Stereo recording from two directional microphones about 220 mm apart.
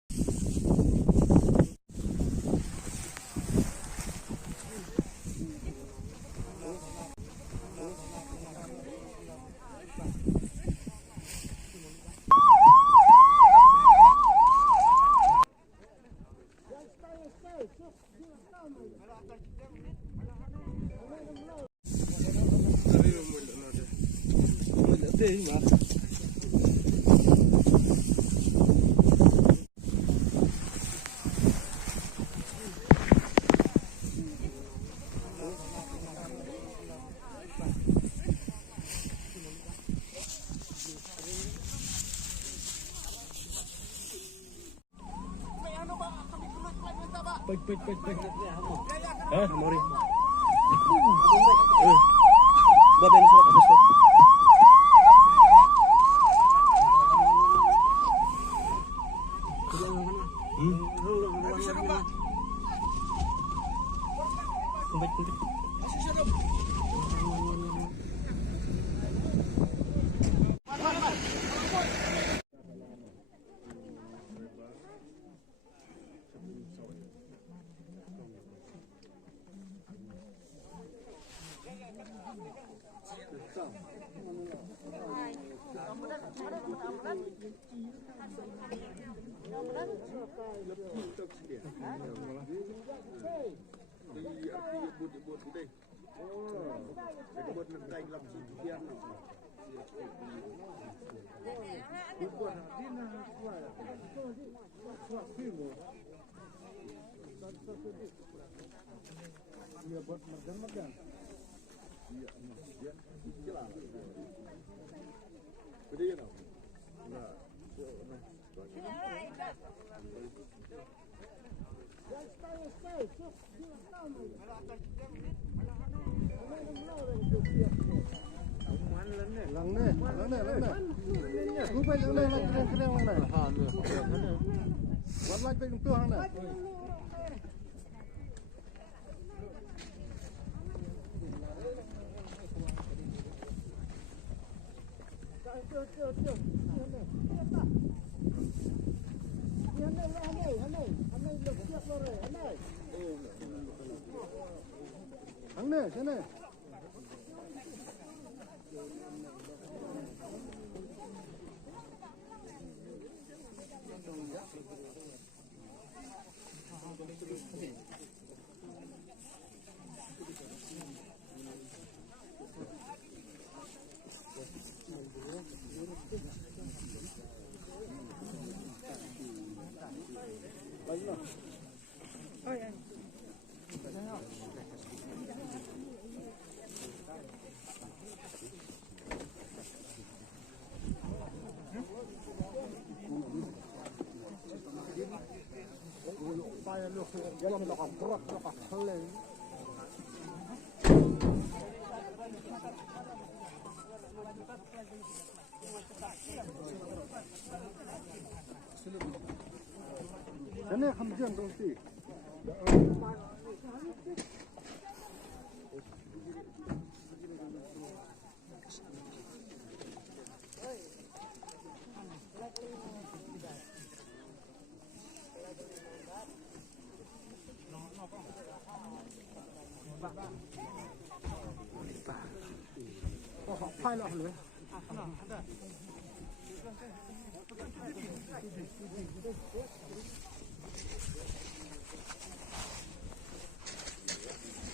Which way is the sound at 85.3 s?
50° right (ahead or behind).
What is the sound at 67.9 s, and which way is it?
Vehicle, 50° right (ahead or behind).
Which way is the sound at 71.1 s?
50° right (ahead or behind).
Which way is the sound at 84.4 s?
45° right (ahead or behind).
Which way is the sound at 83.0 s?
45° right (ahead or behind).